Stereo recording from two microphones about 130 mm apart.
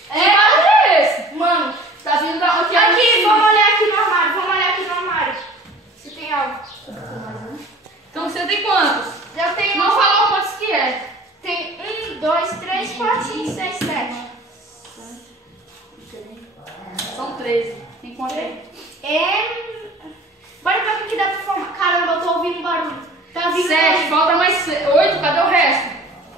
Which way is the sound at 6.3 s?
25° left (ahead or behind).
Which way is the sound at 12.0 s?
Centre (ahead or behind).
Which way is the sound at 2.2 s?
Centre (ahead or behind).